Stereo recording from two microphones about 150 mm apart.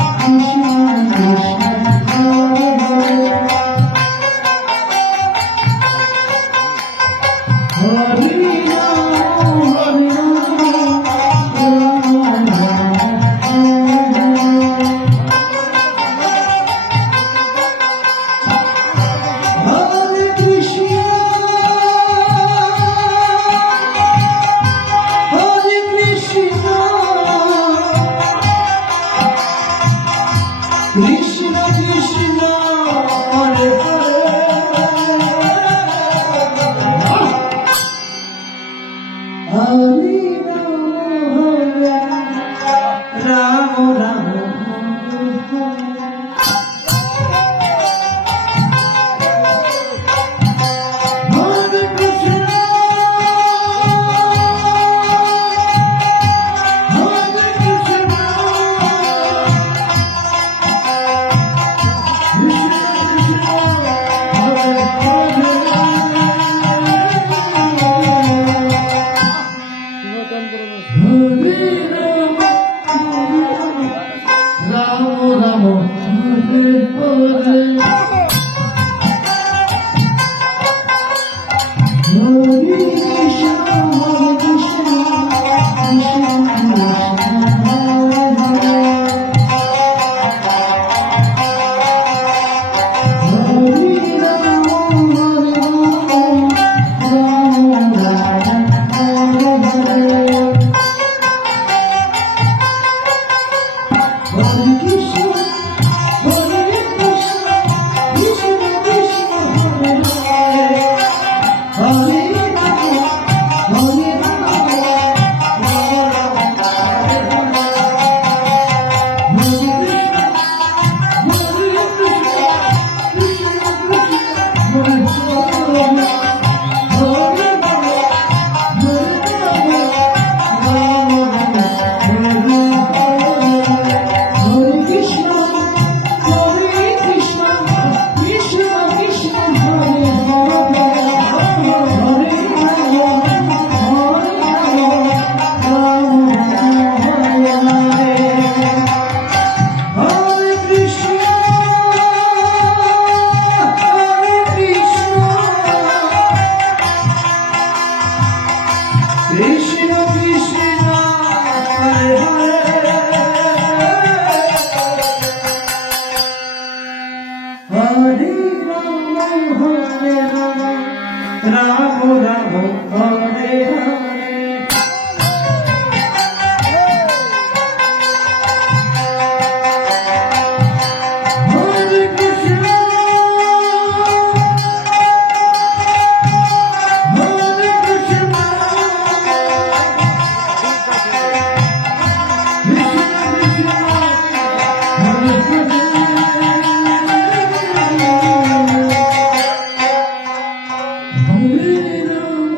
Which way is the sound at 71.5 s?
45° left (ahead or behind).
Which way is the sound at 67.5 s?
45° left (ahead or behind).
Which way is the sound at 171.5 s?
55° left (ahead or behind).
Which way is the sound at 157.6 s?
55° left (ahead or behind).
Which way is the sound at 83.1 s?
50° left (ahead or behind).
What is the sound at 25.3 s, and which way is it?
Music, 45° left (ahead or behind).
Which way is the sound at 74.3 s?
45° left (ahead or behind).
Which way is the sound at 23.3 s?
50° left (ahead or behind).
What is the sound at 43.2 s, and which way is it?
Music, 50° left (ahead or behind).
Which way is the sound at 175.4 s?
45° left (ahead or behind).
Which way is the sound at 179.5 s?
50° left (ahead or behind).